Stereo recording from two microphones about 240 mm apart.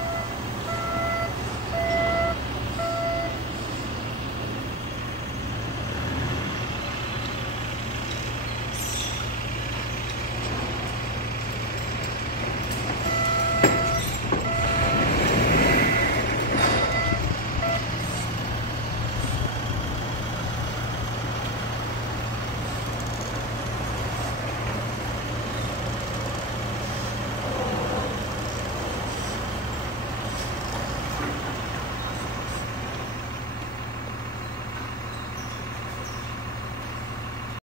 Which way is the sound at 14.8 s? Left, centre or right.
Left.